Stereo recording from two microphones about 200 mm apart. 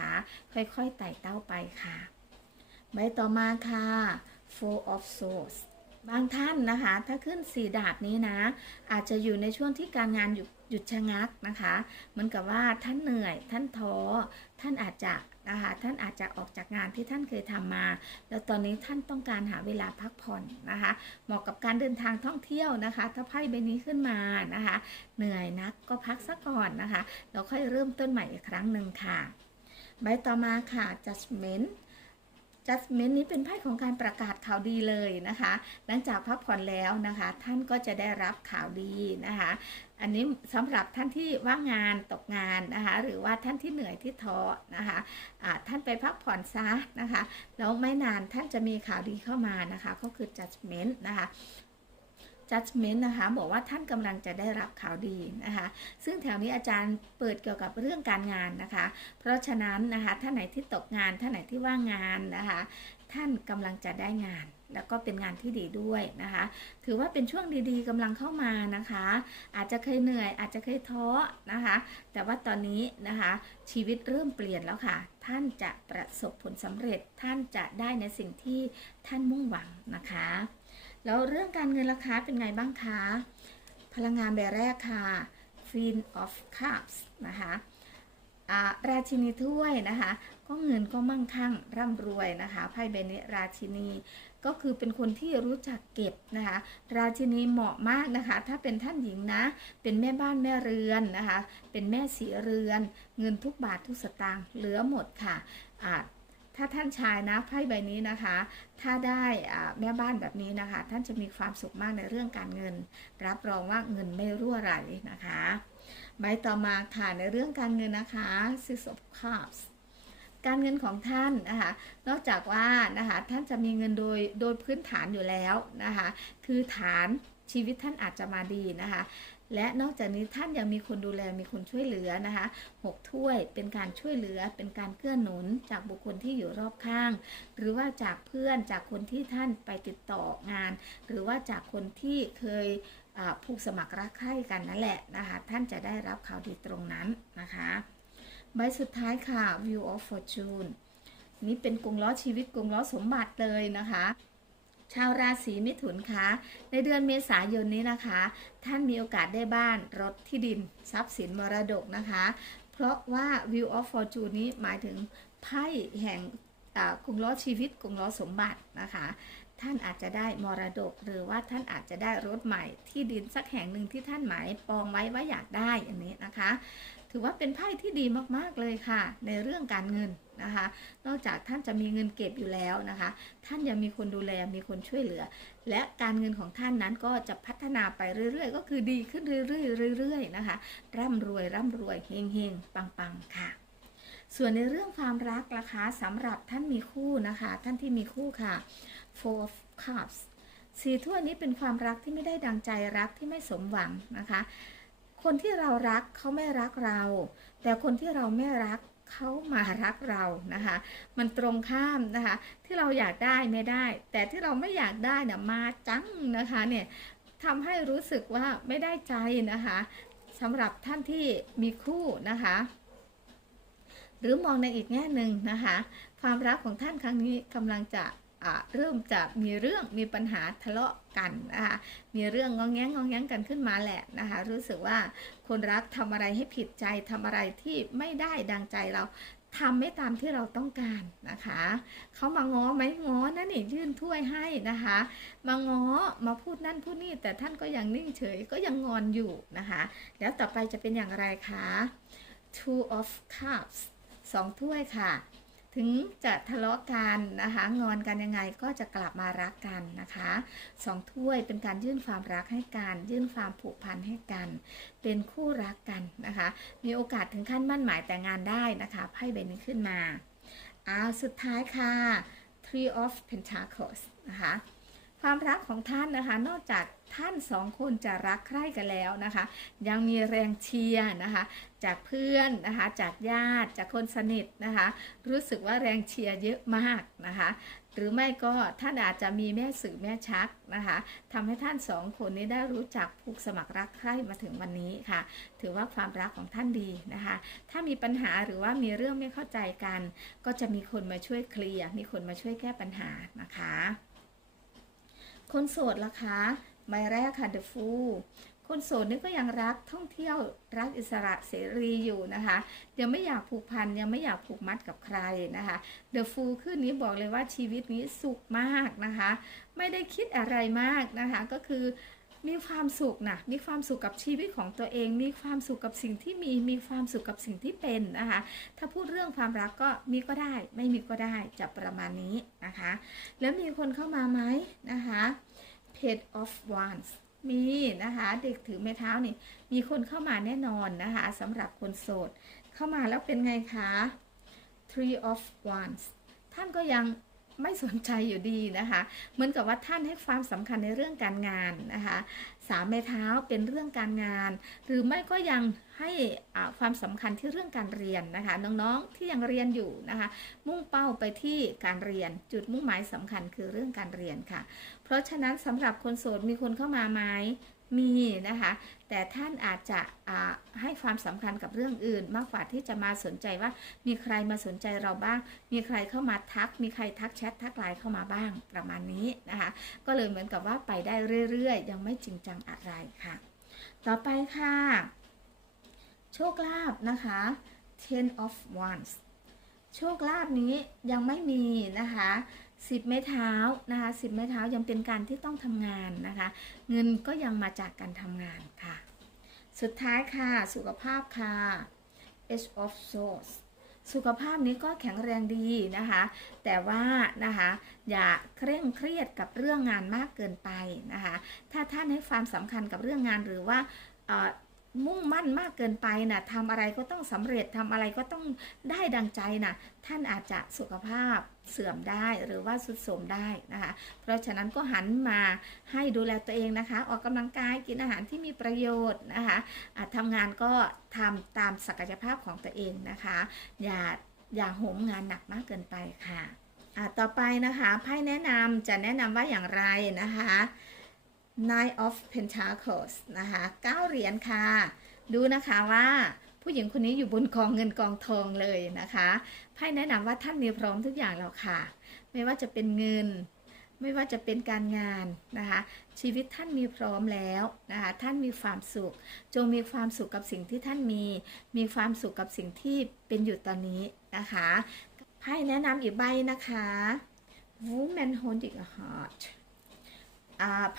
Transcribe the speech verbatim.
นะคะค่อยๆไต่เต้าไปค่ะใบต่อมาค่ะ Four of Swords บางท่านนะคะถ้าขึ้นสี่ดาบนี้นะอาจจะอยู่ในช่วงที่การงานหยุดหยุดชะงักนะคะเหมือนกับว่าท่านเหนื่อยท่านท้อท่านอาจจะนะคะท่านอาจจะออกจากงานที่ท่านเคยทำมาแล้วตอนนี้ท่านต้องการหาเวลาพักผ่อนนะคะเหมาะกับการเดินทางท่องเที่ยวนะคะถ้าไพ่ใบนี้ขึ้นมานะคะเหนื่อยนักก็พักซะก่อนนะคะแล้วค่อยเริ่มต้นใหม่อีกครั้งหนึ่งค่ะใบต่อมาค่ะ Judgment Judgment นี้เป็นไพ่ของการประกาศข่าวดีเลยนะคะหลังจากพักผ่อนแล้วนะคะท่านก็จะได้รับข่าวดีนะคะอันนี้สำหรับท่านที่ว่างงานตกงานนะคะหรือว่าท่านที่เหนื่อยที่ท้อนะคะะท่านไปพักผ่อนซะนะคะแล้วไม่นานท่านจะมีข่าวดีเข้ามานะคะก็คือ Judgment นะคะ Judgment นะคะบอกว่าท่านกำลังจะได้รับข่าวดีนะคะซึ่งแถวนี้อาจารย์เปิดเกี่ยวกับเรื่องการงานนะคะเพราะฉะนั้นนะคะท่านไหนที่ตกงานท่านไหนที่ว่างงานนะคะท่านกำลังจะได้งานแล้วก็เป็นงานที่ดีด้วยนะคะถือว่าเป็นช่วงดีๆกำลังเข้ามานะคะอาจจะเคยเหนื่อยอาจจะเคยท้อนะคะแต่ว่าตอนนี้นะคะชีวิตเริ่มเปลี่ยนแล้วค่ะท่านจะประสบผลสำเร็จท่านจะได้ในสิ่งที่ท่านมุ่งหวังนะคะแล้วเรื่องการเงินราคาเป็นไงบ้างคะพลังงานแบบแรกค่ะ Queen of Cups นะคะราชินีถ้วยนะคะก็เงินก็มั่งคั่งร่ำรวยนะคะไพ่ใบนี้ราชินีก็คือเป็นคนที่รู้จักเก็บนะคะราชินีเหมาะมากนะคะถ้าเป็นท่านหญิงนะเป็นแม่บ้านแม่เรือนนะคะเป็นแม่สีเรือนเงินทุกบาททุกสตางค์เหลือหมดค่ะถ้าท่านชายนะไพ่ใบนี้นะคะถ้าได้แม่บ้านแบบนี้นะคะท่านจะมีความสุขมากในเรื่องการเงินรับรองว่าเงินไม่รั่วไหลนะคะใบต่อมาค่ะในเรื่องการเงินนะคะ Six of Cups การเงินของท่านนะคะนอกจากว่านะคะท่านจะมีเงินโดยโดยพื้นฐานอยู่แล้วนะคะคือฐานชีวิตท่านอาจจะมาดีนะคะและนอกจากนี้ท่านยังมีคนดูแลมีคนช่วยเหลือนะคะหกถ้วยเป็นการช่วยเหลือเป็นการเกื้อหนุนจากบุคคลที่อยู่รอบข้างหรือว่าจากเพื่อนจากคนที่ท่านไปติดต่องานหรือว่าจากคนที่เคยผูกสมัครรักใคร่กันนั่นแหละนะคะท่านจะได้รับข่าวดีตรงนั้นนะคะใบสุดท้ายค่ะ Wheel of Fortune นี่เป็นกงล้อชีวิตกงล้อสมบัติเลยนะคะชาวราศีมิถุนคะในเดือนเมษายนนี้นะคะท่านมีโอกาสได้บ้านรถที่ดินทรัพย์สินมรดกนะคะเพราะว่า Wheel of Fortune นี้หมายถึงไพ่แห่งกงล้อชีวิตกงล้อสมบัตินะคะท่านอาจจะได้มรดกหรือว่าท่านอาจจะได้รถใหม่ที่ดินสักแห่งหนึ่งที่ท่านหมายปองไว้ว่าอยากได้อันนี้นะคะถือว่าเป็นไพ่ที่ดีมากๆเลยค่ะในเรื่องการเงินนะคะนอกจากท่านจะมีเงินเก็บอยู่แล้วนะคะท่านยังมีคนดูแลมีคนช่วยเหลือและการเงินของท่านนั้นก็จะพัฒนาไปเรื่อยๆก็คือดีขึ้นเรื่อยๆเรื่อยๆนะคะร่ำรวยร่ำรวยเฮงเฮงปังๆค่ะส่วนในเรื่องความรักนะคะสำหรับท่านมีคู่นะคะท่านที่มีคู่ค่ะ Four of Cups สี่ถ้วยนี้เป็นความรักที่ไม่ได้ดังใจรักที่ไม่สมหวังนะคะคนที่เรารักเขาไม่รักเราแต่คนที่เราไม่รักเขามารักเรานะคะมันตรงข้ามนะคะที่เราอยากได้ไม่ได้แต่ที่เราไม่อยากได้เนี่ยมาจังนะคะเนี่ยทำให้รู้สึกว่าไม่ได้ใจนะคะสำหรับท่านที่มีคู่นะคะหรือมองในอีกแง่หนึ่งนะคะความรักของท่านครั้งนี้กำลังจะเริ่มจะมีเรื่องมีปัญหาทะเลาะกันนะคะมีเรื่องงองแงงงองแงงกันขึ้นมาแหละนะคะรู้สึกว่าคนรักทำอะไรให้ผิดใจทำอะไรที่ไม่ได้ดังใจเราทำไม่ตามที่เราต้องการนะคะเขามาง้อไหมง้อนั่นนี่ยื่นถ้วยให้นะคะมาง้อมาพูดนั่นพูดนี่แต่ท่านก็ยังนิ่งเฉยก็ยังงอนอยู่นะคะแล้วต่อไปจะเป็นอย่างไรคะ two of cups สองถ้วยค่ะถึงจะทะเลาะกันนะคะงอนกันยังไงก็จะกลับมารักกันนะคะสองถ้วยเป็นการยื่นความรักให้กันยื่นความผูกพันให้กันเป็นคู่รักกันนะคะมีโอกาสถึงขั้นมั่นหมายแต่งงานได้นะคะไพ่ใบนี้ขึ้นมาอ้าวสุดท้ายค่ะ three of pentacles นะคะความรักของท่านนะคะนอกจากท่านสองคนจะรักใคร่กันแล้วนะคะยังมีแรงเชียร์นะคะจากเพื่อนนะคะจากญาติจากคนสนิทนะคะรู้สึกว่าแรงเชียร์เยอะมากนะคะหรือไม่ก็ท่านอาจจะมีแม่สื่อแม่ชักนะคะทำให้ท่านสองคนนี้ได้รู้จักผูกสมัครรักใคร่มาถึงวันนี้ค่ะถือว่าความรักของท่านดีนะคะถ้ามีปัญหาหรือว่ามีเรื่องไม่เข้าใจกันก็จะมีคนมาช่วยเคลียร์มีคนมาช่วยแก้ปัญหานะคะคนโสดล่ะคะใบแรกค่ะ The Fool คนโสดนี่ก็ยังรักท่องเที่ยวรักอิสระเสรีอยู่นะคะยังไม่อยากผูกพันยังไม่อยากผูกมัดกับใครนะคะ The Fool ขึ้นนี้บอกเลยว่าชีวิตนี้สุขมากนะคะไม่ได้คิดอะไรมากนะคะก็คือมีความสุขนะมีความสุขกับชีวิตของตัวเองมีความสุขกับสิ่งที่มีมีความสุขกับสิ่งที่เป็นนะคะถ้าพูดเรื่องความรักก็มีก็ได้ไม่มีก็ได้จะประมาณนี้นะคะแล้วมีคนเข้ามาไหมนะคะ Page of Wands มีนะคะเด็กถือไม้เท้านี่มีคนเข้ามาแน่นอนนะคะสำหรับคนโสดเข้ามาแล้วเป็นไงคะ Three of Wands ท่านก็ยังไม่สนใจอยู่ดีนะคะเหมือนกับว่าท่านให้ความสำคัญในเรื่องการงานนะคะสามไม้เท้าเป็นเรื่องการงานหรือไม่ก็ยังให้ความสำคัญที่เรื่องการเรียนนะคะน้องๆที่ยังเรียนอยู่นะคะมุ่งเป้าไปที่การเรียนจุดมุ่งหมายสำคัญคือเรื่องการเรียนค่ะเพราะฉะนั้นสำหรับคนโสดมีคนเข้ามาไหมมีนะคะแต่ท่านอาจจะให้ความสำคัญกับเรื่องอื่นมากกว่าที่จะมาสนใจว่ามีใครมาสนใจเราบ้างมีใครเข้ามาทักมีใครทักแชททักไลน์เข้ามาบ้างประมาณนี้นะคะก็เลยเหมือนกับว่าไปได้เรื่อยๆยังไม่จริงจังอะไรค่ะต่อไปค่ะโชคลาภนะคะ ten of wands โชคลาภนี้ยังไม่มีนะคะสิบไม้เท้านะคะสิบไม้เท้ายังเป็นการที่ต้องทำงานนะคะเงินก็ยังมาจากการทำงานค่ะสุดท้ายค่ะสุขภาพค่ะ Ace of Swords สุขภาพนี้ก็แข็งแรงดีนะคะแต่ว่านะคะอย่าเคร่งเครียดกับเรื่องงานมากเกินไปนะคะถ้าท่านให้ความสำคัญกับเรื่องงานหรือว่ามุ่งมั่นมากเกินไปนะทำอะไรก็ต้องสำเร็จทำอะไรก็ต้องได้ดังใจนะท่านอาจจะสุขภาพเสื่อมได้หรือว่าทรุดโทรมได้นะคะเพราะฉะนั้นก็หันมาให้ดูแลตัวเองนะคะออกกำลังกายกินอาหารที่มีประโยชน์นะคะทำงานก็ทำตามศักยภาพของตัวเองนะคะอย่าอย่าโหมงานหนักมากเกินไปค่ะอ่ะต่อไปนะคะไพ่แนะนำจะแนะนำว่าอย่างไรนะคะNine of Pentacles นะคะเก้าเหรียญค่ะดูนะคะว่าผู้หญิงคนนี้อยู่บนกองเงินกองทองเลยนะคะไพ่แนะนำว่าท่านมีพร้อมทุกอย่างแล้วค่ะไม่ว่าจะเป็นเงินไม่ว่าจะเป็นการงานนะคะชีวิตท่านมีพร้อมแล้วนะคะท่านมีความสุขจงมีความสุขกับสิ่งที่ท่านมีมีความสุขกับสิ่งที่เป็นอยู่ตอนนี้นะคะไพ่แนะนำอีกใบนะคะ Woman Holding a Heart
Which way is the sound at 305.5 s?
55° right (ahead or behind).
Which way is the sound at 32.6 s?
50° right (ahead or behind).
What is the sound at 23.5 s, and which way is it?
Speech, 55° right (ahead or behind).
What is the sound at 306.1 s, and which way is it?
Speech, 50° right (ahead or behind).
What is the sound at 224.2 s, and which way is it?
Speech, 50° right (ahead or behind).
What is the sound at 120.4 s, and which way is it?
Speech, 55° right (ahead or behind).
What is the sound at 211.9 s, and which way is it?
Speech, 55° right (ahead or behind).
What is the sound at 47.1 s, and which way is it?
Speech, 55° right (ahead or behind).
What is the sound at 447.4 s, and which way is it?
A woman's voice, 50° right (ahead or behind).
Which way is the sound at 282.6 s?
50° right (ahead or behind).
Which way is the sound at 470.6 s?
50° right (ahead or behind).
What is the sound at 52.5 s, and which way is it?
Speech, 50° right (ahead or behind).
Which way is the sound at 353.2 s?
55° right (ahead or behind).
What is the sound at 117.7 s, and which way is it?
Speech, 50° right (ahead or behind).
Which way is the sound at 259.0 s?
55° right (ahead or behind).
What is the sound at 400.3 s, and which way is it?
A woman's voice, 55° right (ahead or behind).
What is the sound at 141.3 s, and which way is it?
Speech, 50° right (ahead or behind).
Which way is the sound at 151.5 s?
50° right (ahead or behind).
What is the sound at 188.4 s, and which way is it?
A woman's voice, 50° right (ahead or behind).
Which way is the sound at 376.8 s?
55° right (ahead or behind).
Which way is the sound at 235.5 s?
50° right (ahead or behind).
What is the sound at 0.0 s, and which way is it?
A woman's voice, 55° right (ahead or behind).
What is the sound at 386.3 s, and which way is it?
Speech, 55° right (ahead or behind).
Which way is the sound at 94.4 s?
50° right (ahead or behind).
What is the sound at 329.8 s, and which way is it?
A woman's voice, 55° right (ahead or behind).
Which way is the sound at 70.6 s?
50° right (ahead or behind).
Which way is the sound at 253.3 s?
55° right (ahead or behind).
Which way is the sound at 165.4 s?
50° right (ahead or behind).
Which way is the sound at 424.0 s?
50° right (ahead or behind).